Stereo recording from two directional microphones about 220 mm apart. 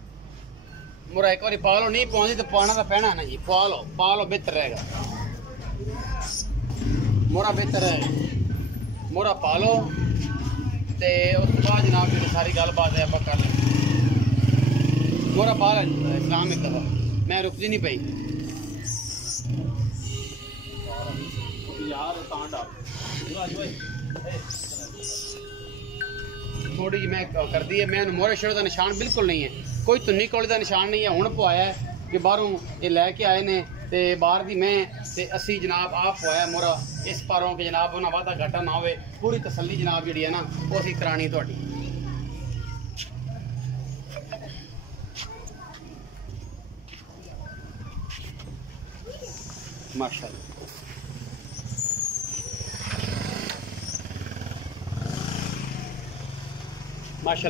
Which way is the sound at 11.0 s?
45° right (ahead or behind).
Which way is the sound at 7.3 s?
15° right (ahead or behind).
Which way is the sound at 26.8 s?
45° right (ahead or behind).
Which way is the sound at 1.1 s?
40° right (ahead or behind).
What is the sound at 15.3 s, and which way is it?
A man's voice, 25° right (ahead or behind).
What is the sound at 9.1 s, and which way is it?
A man's voice, 30° right (ahead or behind).